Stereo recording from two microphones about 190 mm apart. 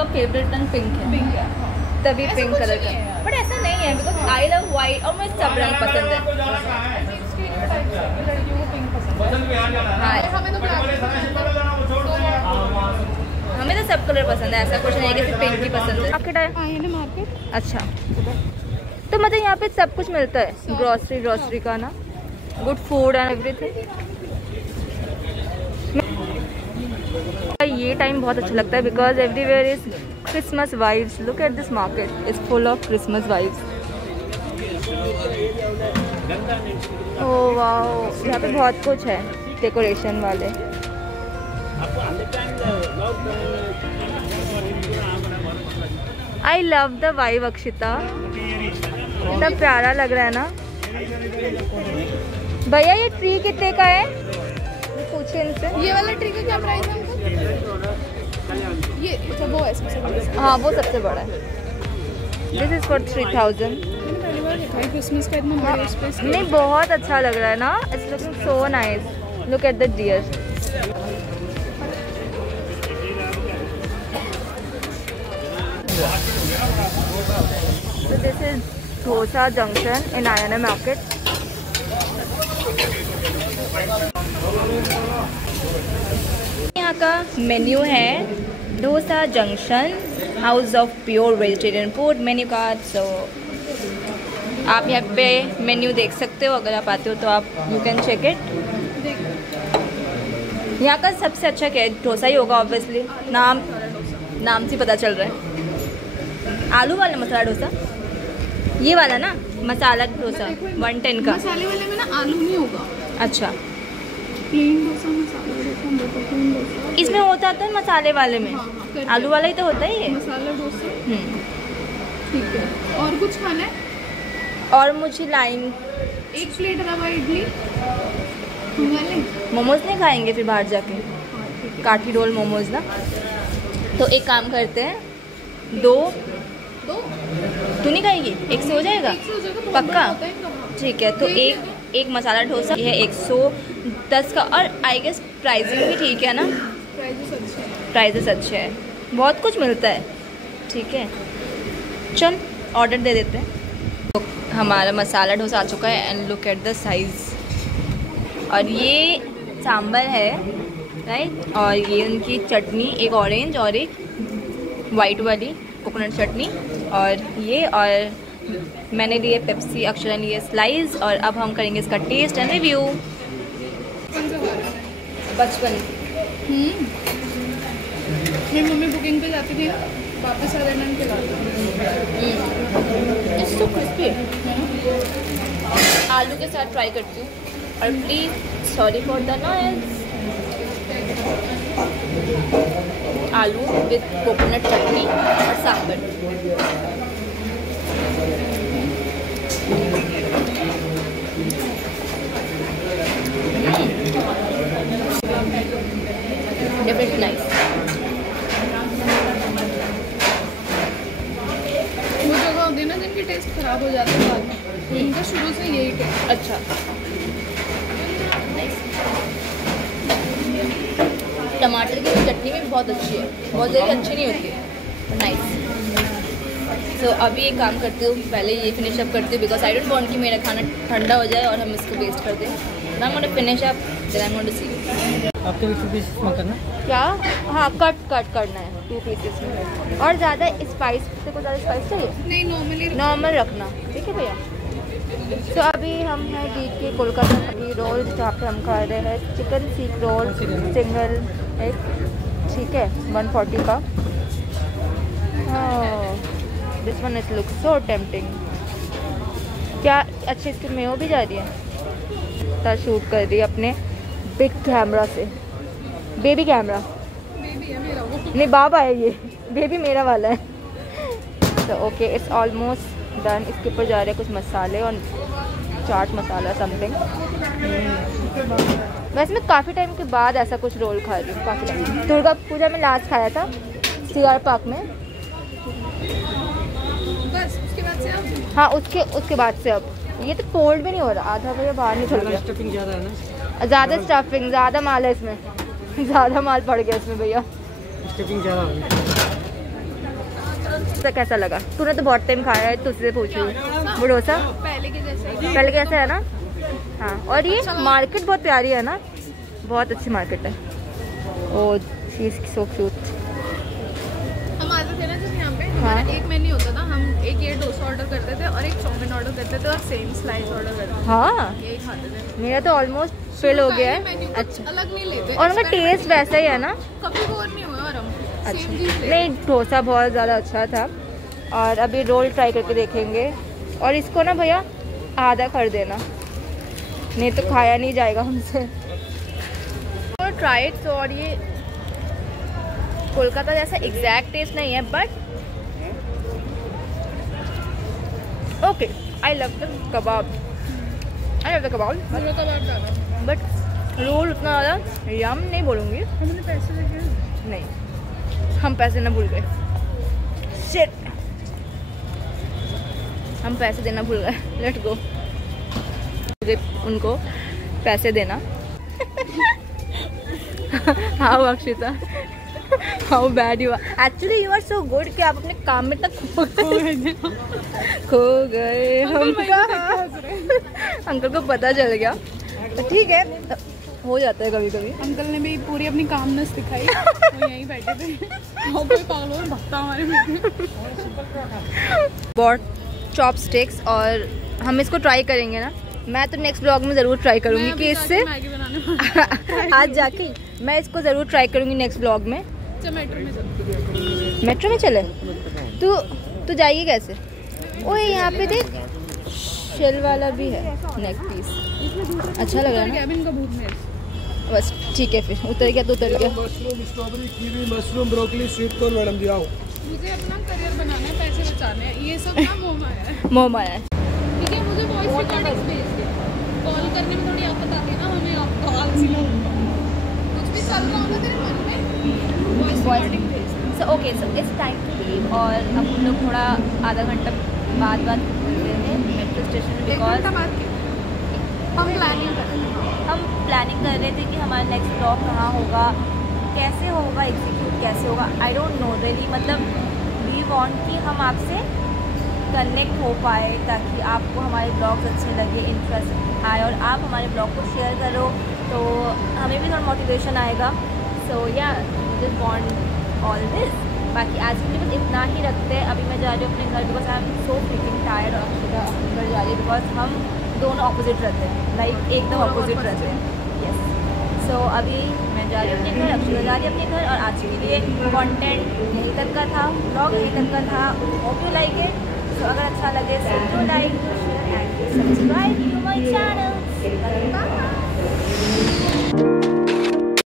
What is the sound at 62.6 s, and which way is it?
Speech, centre (ahead or behind).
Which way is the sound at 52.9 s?
65° right (ahead or behind).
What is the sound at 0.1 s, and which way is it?
Speech, 5° right (ahead or behind).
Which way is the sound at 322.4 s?
15° left (ahead or behind).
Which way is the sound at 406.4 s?
5° left (ahead or behind).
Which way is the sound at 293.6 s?
5° right (ahead or behind).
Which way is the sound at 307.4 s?
25° right (ahead or behind).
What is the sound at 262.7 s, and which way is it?
Speech, centre (ahead or behind).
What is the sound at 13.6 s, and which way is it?
A woman's voice, centre (ahead or behind).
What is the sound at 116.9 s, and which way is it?
A woman's voice, 5° right (ahead or behind).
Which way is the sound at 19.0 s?
5° right (ahead or behind).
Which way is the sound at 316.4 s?
5° right (ahead or behind).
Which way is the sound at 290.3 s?
10° right (ahead or behind).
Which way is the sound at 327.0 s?
15° right (ahead or behind).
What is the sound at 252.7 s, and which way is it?
Speech, centre (ahead or behind).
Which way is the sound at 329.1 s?
10° left (ahead or behind).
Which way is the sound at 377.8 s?
25° right (ahead or behind).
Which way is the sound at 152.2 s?
Centre (ahead or behind).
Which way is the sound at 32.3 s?
25° right (ahead or behind).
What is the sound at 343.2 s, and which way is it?
A woman's voice, 10° right (ahead or behind).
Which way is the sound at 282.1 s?
15° right (ahead or behind).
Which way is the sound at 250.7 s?
Centre (ahead or behind).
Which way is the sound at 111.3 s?
10° left (ahead or behind).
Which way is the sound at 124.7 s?
15° right (ahead or behind).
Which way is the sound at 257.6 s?
Centre (ahead or behind).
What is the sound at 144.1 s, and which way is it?
A woman's voice, 5° left (ahead or behind).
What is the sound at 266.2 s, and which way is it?
Speech, 5° right (ahead or behind).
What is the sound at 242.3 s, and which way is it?
A woman's voice, 55° right (ahead or behind).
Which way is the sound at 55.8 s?
45° left (ahead or behind).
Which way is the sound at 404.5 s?
Centre (ahead or behind).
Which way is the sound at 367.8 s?
5° right (ahead or behind).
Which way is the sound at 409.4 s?
25° left (ahead or behind).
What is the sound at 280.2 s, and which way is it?
A woman's voice, 5° right (ahead or behind).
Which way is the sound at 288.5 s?
5° right (ahead or behind).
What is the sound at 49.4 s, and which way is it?
Speech, 10° right (ahead or behind).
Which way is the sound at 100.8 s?
15° right (ahead or behind).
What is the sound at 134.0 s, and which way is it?
A woman's voice, 20° right (ahead or behind).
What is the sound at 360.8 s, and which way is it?
Speech, 10° right (ahead or behind).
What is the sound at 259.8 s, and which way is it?
Speech, 5° right (ahead or behind).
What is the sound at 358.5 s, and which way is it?
Speech, 5° right (ahead or behind).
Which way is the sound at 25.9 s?
Centre (ahead or behind).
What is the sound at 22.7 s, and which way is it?
A woman's voice, 5° right (ahead or behind).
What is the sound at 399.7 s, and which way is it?
Speech, 20° right (ahead or behind).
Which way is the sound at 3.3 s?
Centre (ahead or behind).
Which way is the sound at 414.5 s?
20° left (ahead or behind).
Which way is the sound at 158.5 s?
Centre (ahead or behind).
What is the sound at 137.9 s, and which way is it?
A woman's voice, centre (ahead or behind).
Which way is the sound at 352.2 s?
60° right (ahead or behind).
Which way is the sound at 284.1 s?
20° right (ahead or behind).